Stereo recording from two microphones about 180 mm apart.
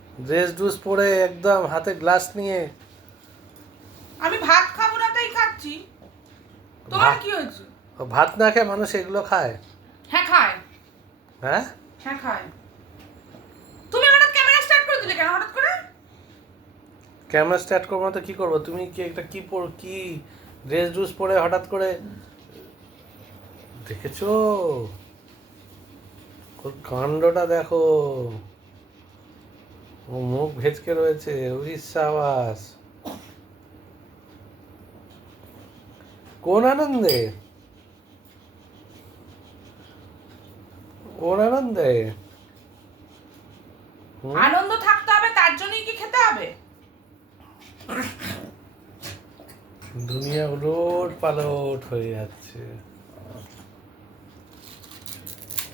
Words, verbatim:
Dress dress পরে একদম হাতে গ্লাস নিয়ে। আমি ভাত খাবো না তাই খাচ্ছি। তোমার কি হয়েছে? ভাত না খেয়ে মানুষ এগুলো খায়? হ্যাঁ খায়। হ্যাঁ হ্যাঁ খায়। তুমি হঠাৎ ক্যামেরা স্টার্ট করে দিলে কেন হঠাৎ করে? ক্যামেরা স্টার্ট করবো না তো কি করবো? তুমি কি একটা কি পর কি ড্রেস ড্রেস পরে হঠাৎ করে দেখেছো? ওর কাণ্ডটা দেখো, ও মুখ ভেজকে রয়েছে। ওই সাবাস, কোন আনন্দে কোন আনন্দে? আনন্দ থাকতে হবে, তার জন্যই কি খেতে হবে? দুনিয়া উলট পালট হয়ে যাচ্ছে।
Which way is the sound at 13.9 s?
15° left (ahead or behind).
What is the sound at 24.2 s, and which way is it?
Speech, 30° right (ahead or behind).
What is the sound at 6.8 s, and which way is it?
A man's voice, 20° left (ahead or behind).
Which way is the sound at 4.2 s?
15° left (ahead or behind).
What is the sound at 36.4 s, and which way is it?
Speech, centre (ahead or behind).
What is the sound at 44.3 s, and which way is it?
A woman's voice, 15° left (ahead or behind).